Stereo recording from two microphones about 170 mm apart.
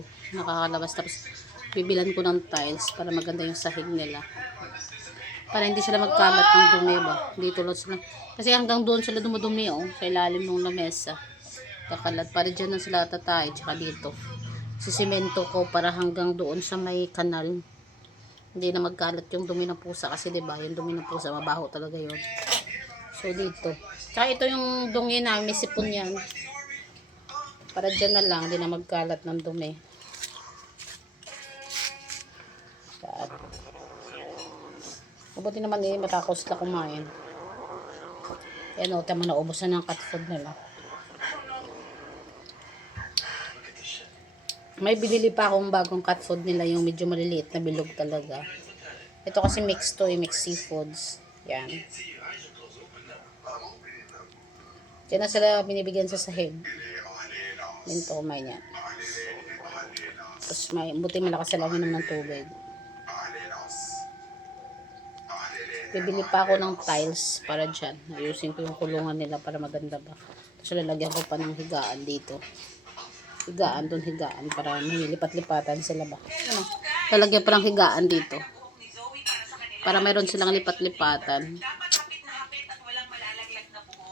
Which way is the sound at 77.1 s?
20° left (ahead or behind).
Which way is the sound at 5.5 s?
15° left (ahead or behind).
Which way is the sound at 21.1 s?
15° left (ahead or behind).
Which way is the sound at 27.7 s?
Centre (ahead or behind).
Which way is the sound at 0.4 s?
25° left (ahead or behind).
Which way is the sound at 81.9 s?
30° left (ahead or behind).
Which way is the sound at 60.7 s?
Centre (ahead or behind).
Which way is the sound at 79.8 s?
25° left (ahead or behind).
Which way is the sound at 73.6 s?
10° left (ahead or behind).